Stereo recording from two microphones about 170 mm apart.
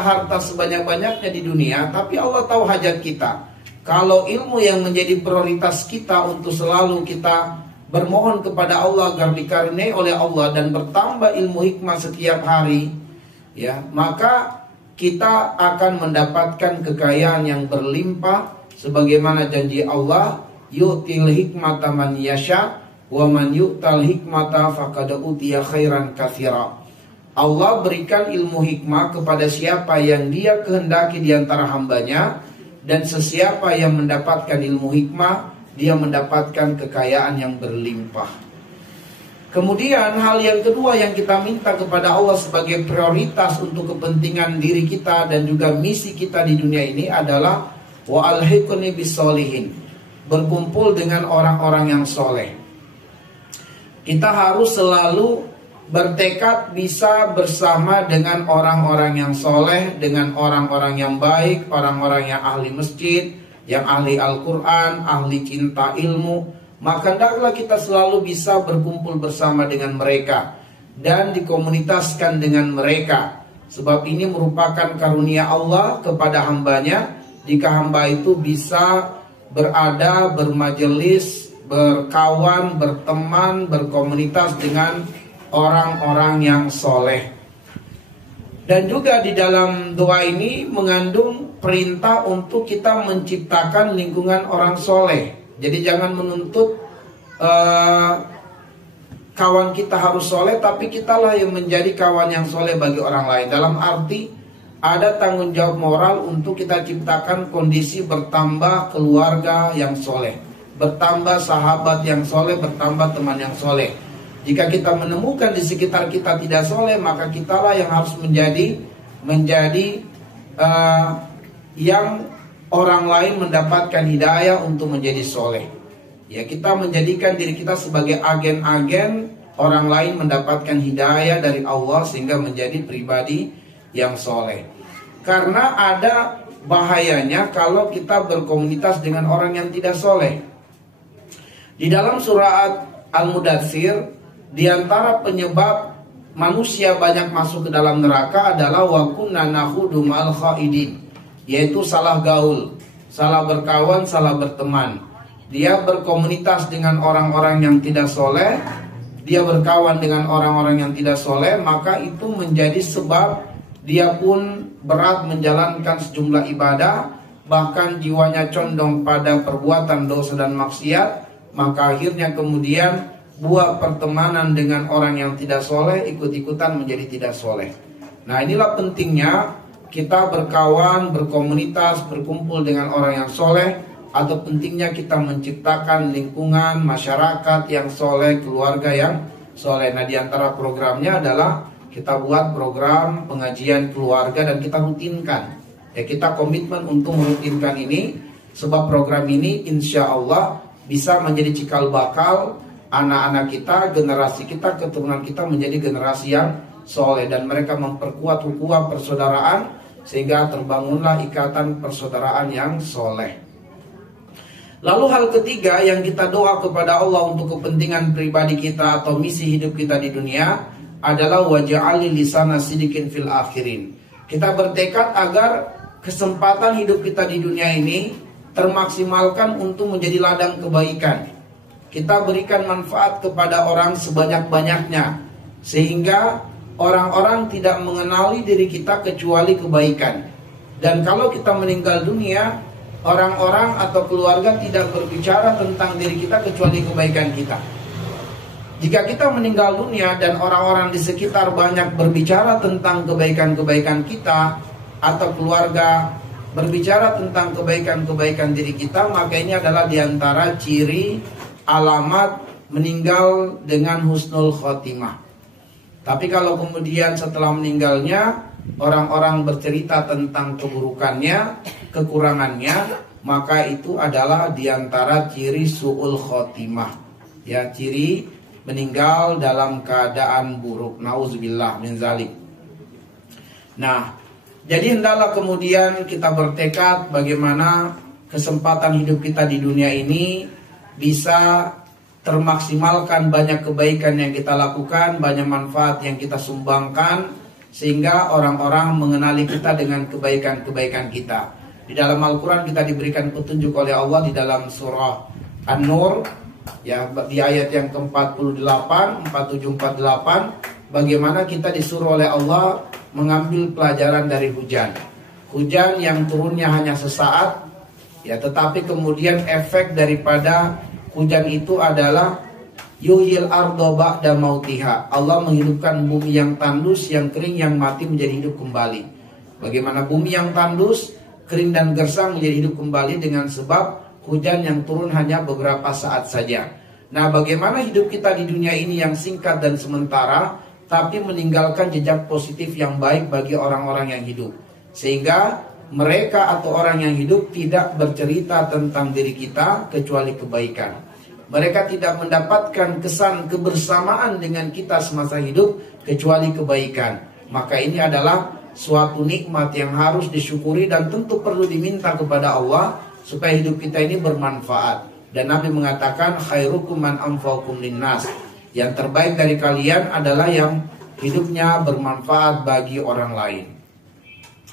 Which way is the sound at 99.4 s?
50° left (ahead or behind).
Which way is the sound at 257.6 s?
50° left (ahead or behind).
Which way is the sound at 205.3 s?
50° left (ahead or behind).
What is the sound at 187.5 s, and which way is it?
A man's voice, 50° left (ahead or behind).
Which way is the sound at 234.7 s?
50° left (ahead or behind).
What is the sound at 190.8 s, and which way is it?
A man's voice, 55° left (ahead or behind).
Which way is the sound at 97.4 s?
50° left (ahead or behind).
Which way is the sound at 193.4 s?
50° left (ahead or behind).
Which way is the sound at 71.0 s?
50° left (ahead or behind).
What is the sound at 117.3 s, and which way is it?
Speech, 50° left (ahead or behind).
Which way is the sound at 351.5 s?
50° left (ahead or behind).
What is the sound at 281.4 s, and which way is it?
A man's voice, 50° left (ahead or behind).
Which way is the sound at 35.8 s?
50° left (ahead or behind).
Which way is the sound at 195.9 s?
50° left (ahead or behind).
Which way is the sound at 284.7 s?
50° left (ahead or behind).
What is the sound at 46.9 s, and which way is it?
Speech, 50° left (ahead or behind).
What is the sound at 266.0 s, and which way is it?
Speech, 50° left (ahead or behind).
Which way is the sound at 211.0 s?
50° left (ahead or behind).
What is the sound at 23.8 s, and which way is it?
A man's voice, 50° left (ahead or behind).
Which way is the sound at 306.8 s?
50° left (ahead or behind).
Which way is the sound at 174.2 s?
50° left (ahead or behind).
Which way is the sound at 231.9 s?
50° left (ahead or behind).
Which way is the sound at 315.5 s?
50° left (ahead or behind).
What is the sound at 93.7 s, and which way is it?
Speech, 50° left (ahead or behind).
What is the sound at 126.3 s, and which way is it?
Speech, 50° left (ahead or behind).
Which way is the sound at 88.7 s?
50° left (ahead or behind).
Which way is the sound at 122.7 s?
50° left (ahead or behind).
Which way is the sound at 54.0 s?
50° left (ahead or behind).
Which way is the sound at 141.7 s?
50° left (ahead or behind).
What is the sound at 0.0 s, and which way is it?
A man's voice, 50° left (ahead or behind).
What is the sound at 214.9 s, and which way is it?
A man's voice, 50° left (ahead or behind).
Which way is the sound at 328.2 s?
50° left (ahead or behind).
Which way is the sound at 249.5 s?
50° left (ahead or behind).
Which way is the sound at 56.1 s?
50° left (ahead or behind).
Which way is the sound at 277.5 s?
50° left (ahead or behind).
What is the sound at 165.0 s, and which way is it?
A man's voice, 50° left (ahead or behind).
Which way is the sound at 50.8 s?
50° left (ahead or behind).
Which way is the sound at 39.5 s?
50° left (ahead or behind).